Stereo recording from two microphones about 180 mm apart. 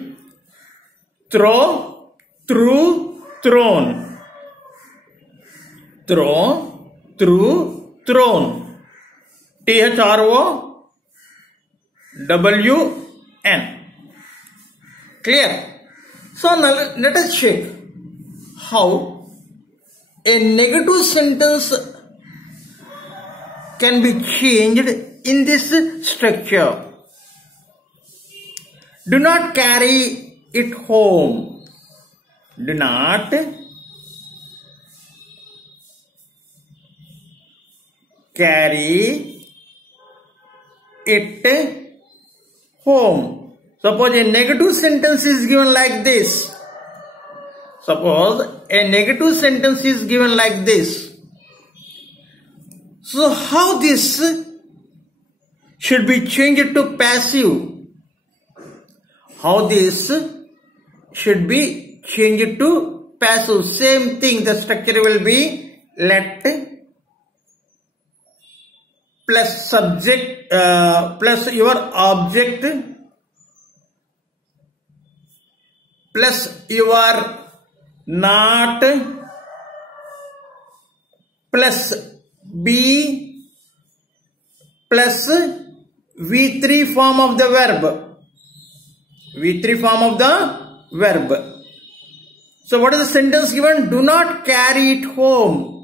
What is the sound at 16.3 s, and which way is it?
Speech, 15° left (ahead or behind).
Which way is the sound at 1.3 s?
10° right (ahead or behind).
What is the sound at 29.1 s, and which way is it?
A man's voice, 10° right (ahead or behind).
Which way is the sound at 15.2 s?
Centre (ahead or behind).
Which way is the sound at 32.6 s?
15° right (ahead or behind).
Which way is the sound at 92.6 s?
15° right (ahead or behind).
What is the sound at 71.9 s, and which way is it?
A man's voice, 15° right (ahead or behind).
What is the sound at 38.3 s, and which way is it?
A man's voice, 15° right (ahead or behind).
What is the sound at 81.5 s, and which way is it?
A man's voice, 15° right (ahead or behind).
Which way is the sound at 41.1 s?
10° right (ahead or behind).